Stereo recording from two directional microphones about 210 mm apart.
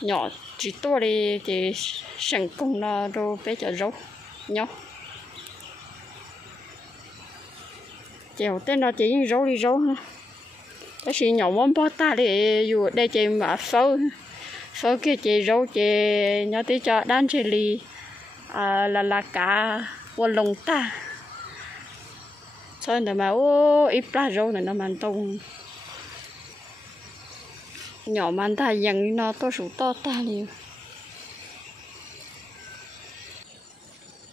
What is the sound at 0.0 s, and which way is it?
Speech, centre (ahead or behind).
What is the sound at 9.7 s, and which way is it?
Speech, 15° left (ahead or behind).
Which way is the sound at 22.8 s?
5° right (ahead or behind).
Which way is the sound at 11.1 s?
5° left (ahead or behind).